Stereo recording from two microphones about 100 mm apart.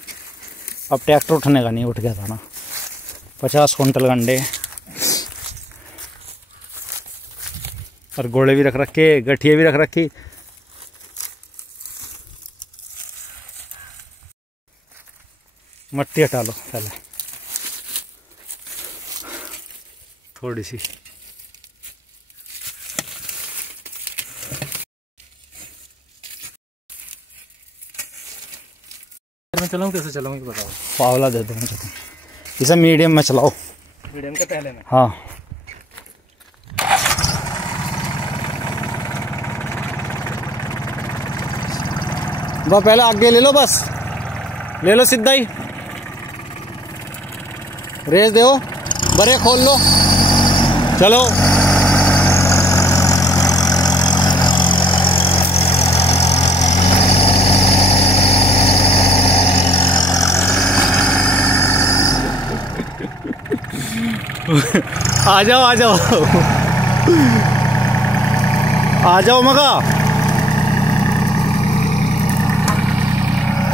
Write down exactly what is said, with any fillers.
अब ट्रैक्टर उठने का नहीं उठ गया था ना। पचास कुंटल गंडे और गोले भी रख रखे, गठिया भी रख रखी। मट्टी हटा लो पहले थोड़ी सी। मैं चलाऊं कैसे चलाऊं ये बताओ। पावला दे दो मुझे, इसे मीडियम में चलाओ। मीडियम के पहले में? हाँ। बस पहले आगे ले लो, बस ले लो सीधा ही। रेस दो, बरे खोल लो, चलो। आ जाओ आ जाओ आ जाओ मगा।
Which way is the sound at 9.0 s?
15° left (ahead or behind).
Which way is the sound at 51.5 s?
10° left (ahead or behind).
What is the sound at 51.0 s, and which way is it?
Speech, 20° left (ahead or behind).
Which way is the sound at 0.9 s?
10° left (ahead or behind).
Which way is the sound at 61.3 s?
20° left (ahead or behind).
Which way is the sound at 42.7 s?
30° left (ahead or behind).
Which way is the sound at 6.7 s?
25° right (ahead or behind).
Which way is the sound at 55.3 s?
80° left.